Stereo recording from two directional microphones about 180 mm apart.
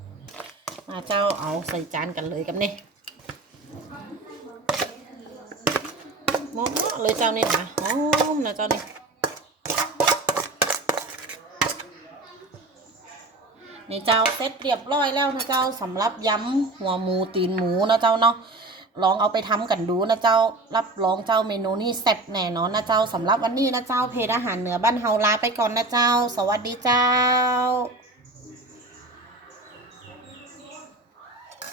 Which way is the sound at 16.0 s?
20° right (ahead or behind).